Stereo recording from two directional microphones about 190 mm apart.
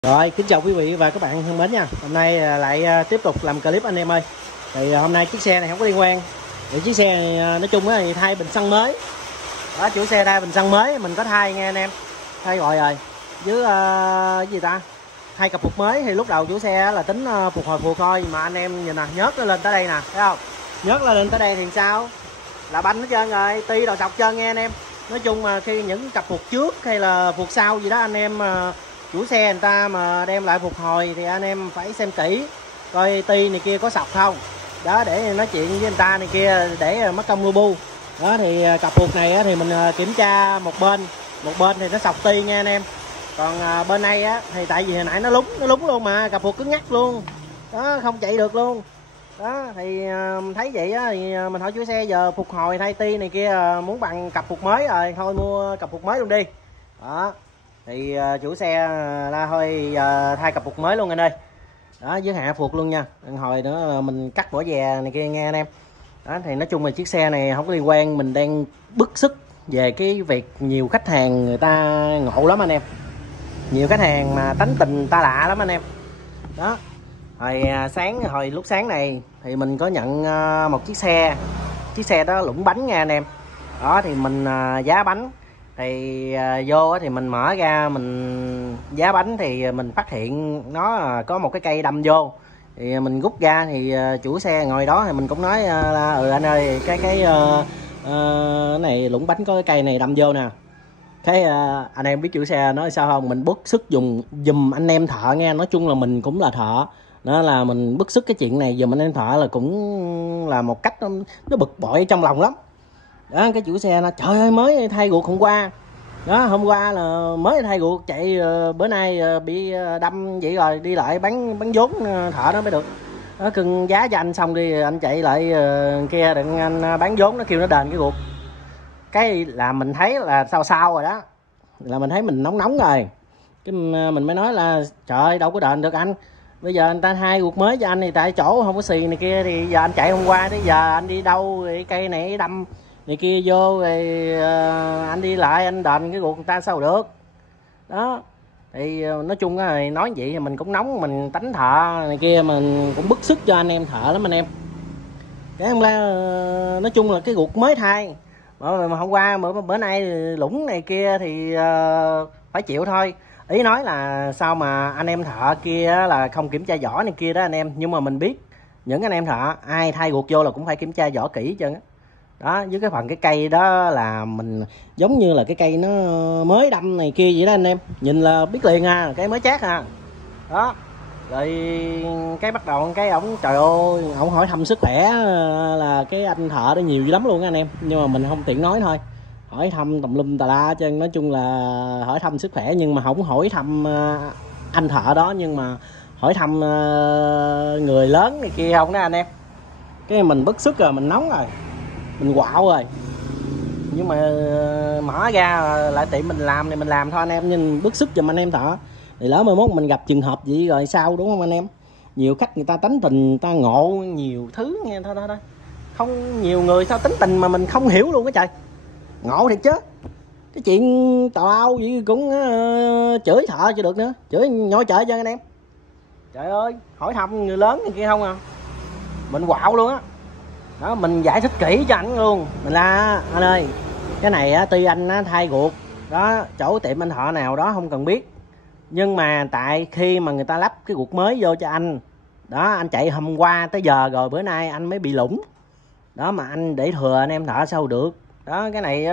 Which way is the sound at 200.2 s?
50° right (ahead or behind).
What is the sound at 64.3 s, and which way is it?
Speech, 15° left (ahead or behind).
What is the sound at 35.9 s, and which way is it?
Speech, 15° left (ahead or behind).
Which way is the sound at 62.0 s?
20° left (ahead or behind).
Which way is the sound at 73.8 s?
15° left (ahead or behind).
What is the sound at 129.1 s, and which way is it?
A woman's voice, 15° left (ahead or behind).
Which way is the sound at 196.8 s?
45° right (ahead or behind).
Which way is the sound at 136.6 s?
20° left (ahead or behind).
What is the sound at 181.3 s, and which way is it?
Speech, 5° left (ahead or behind).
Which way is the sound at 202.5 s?
25° left (ahead or behind).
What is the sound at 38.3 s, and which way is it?
Speech, 45° right (ahead or behind).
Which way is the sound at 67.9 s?
20° left (ahead or behind).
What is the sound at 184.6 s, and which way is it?
Speech, 25° left (ahead or behind).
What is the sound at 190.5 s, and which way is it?
Speech, 25° left (ahead or behind).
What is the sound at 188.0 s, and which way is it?
Speech, 35° right (ahead or behind).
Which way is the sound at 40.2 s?
20° left (ahead or behind).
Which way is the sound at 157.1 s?
20° left (ahead or behind).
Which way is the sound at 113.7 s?
30° left (ahead or behind).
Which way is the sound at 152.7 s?
55° right (ahead or behind).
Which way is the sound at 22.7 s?
15° left (ahead or behind).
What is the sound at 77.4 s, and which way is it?
Speech, 10° left (ahead or behind).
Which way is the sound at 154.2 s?
25° left (ahead or behind).